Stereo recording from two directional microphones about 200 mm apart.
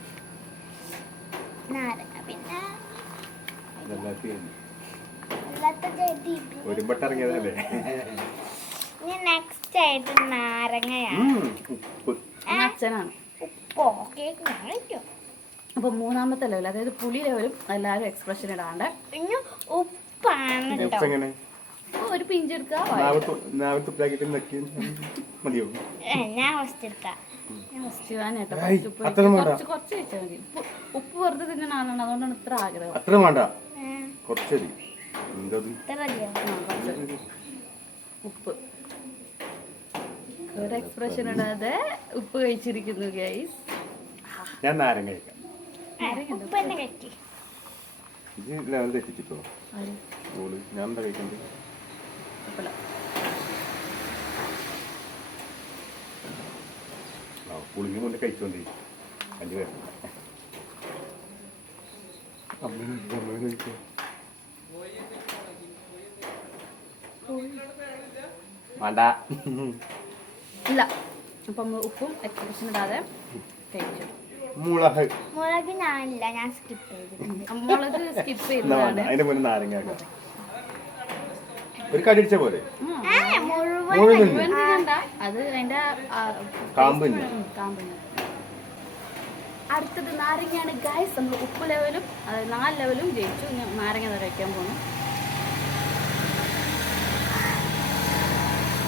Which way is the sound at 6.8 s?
10° right (ahead or behind).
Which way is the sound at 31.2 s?
5° left (ahead or behind).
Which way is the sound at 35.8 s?
Centre (ahead or behind).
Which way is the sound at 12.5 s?
5° left (ahead or behind).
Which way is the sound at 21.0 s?
15° right (ahead or behind).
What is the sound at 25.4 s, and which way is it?
Speech, 15° right (ahead or behind).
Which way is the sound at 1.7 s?
Centre (ahead or behind).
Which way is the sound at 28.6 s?
15° right (ahead or behind).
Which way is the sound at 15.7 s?
10° left (ahead or behind).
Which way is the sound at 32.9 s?
15° right (ahead or behind).